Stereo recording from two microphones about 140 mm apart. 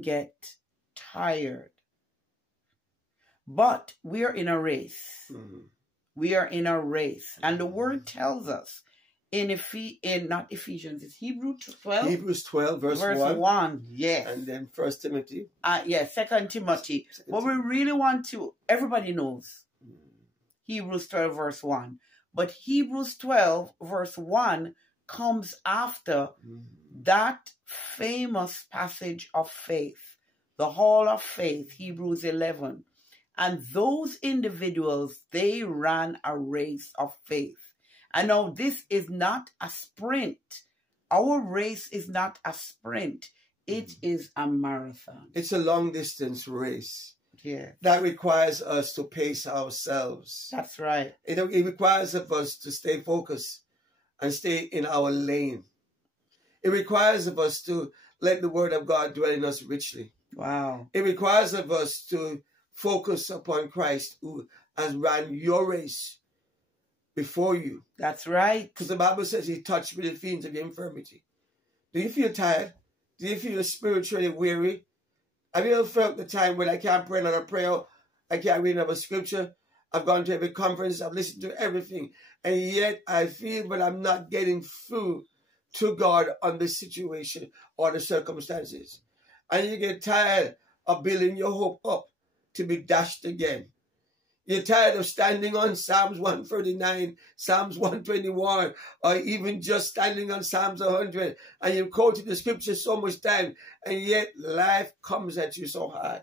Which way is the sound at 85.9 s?
25° right (ahead or behind).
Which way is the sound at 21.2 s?
5° left (ahead or behind).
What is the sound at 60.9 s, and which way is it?
A man's voice, 25° right (ahead or behind).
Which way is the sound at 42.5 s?
5° left (ahead or behind).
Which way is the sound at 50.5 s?
10° left (ahead or behind).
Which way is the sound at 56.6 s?
25° right (ahead or behind).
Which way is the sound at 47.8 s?
25° right (ahead or behind).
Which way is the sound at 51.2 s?
25° right (ahead or behind).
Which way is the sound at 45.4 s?
25° right (ahead or behind).